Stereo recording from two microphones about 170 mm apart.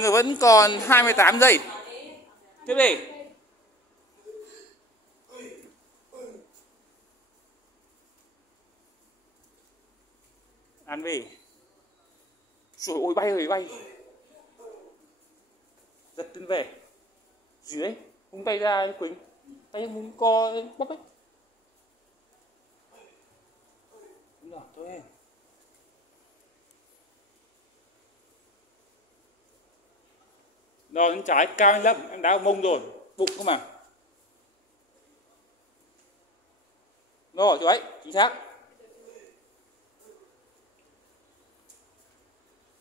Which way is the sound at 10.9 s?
20° left (ahead or behind).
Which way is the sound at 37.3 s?
25° left (ahead or behind).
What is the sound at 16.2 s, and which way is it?
Speech, 30° left (ahead or behind).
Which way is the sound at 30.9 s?
45° left (ahead or behind).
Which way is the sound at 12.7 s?
20° left (ahead or behind).